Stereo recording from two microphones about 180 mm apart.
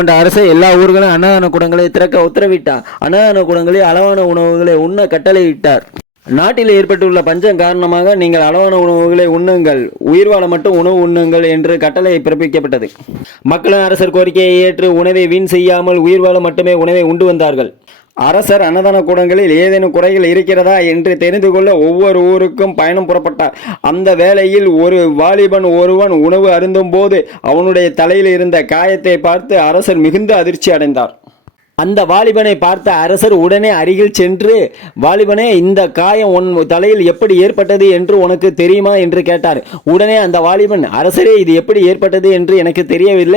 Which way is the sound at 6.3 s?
55° left (ahead or behind).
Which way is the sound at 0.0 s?
80° left.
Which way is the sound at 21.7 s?
45° left (ahead or behind).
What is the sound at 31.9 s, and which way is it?
A man's voice, 40° left (ahead or behind).